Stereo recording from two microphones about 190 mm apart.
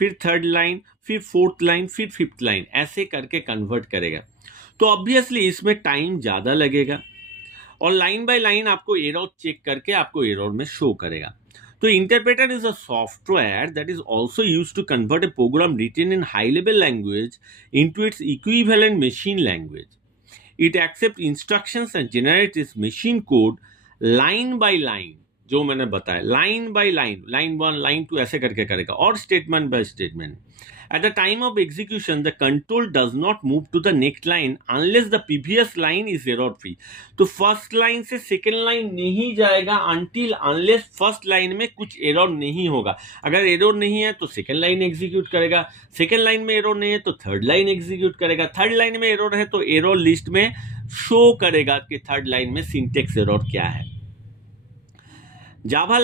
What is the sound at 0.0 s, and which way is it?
Speech, 45° right (ahead or behind).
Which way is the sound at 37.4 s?
50° right (ahead or behind).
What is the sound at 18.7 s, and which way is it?
Speech, 50° right (ahead or behind).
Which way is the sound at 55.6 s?
45° right (ahead or behind).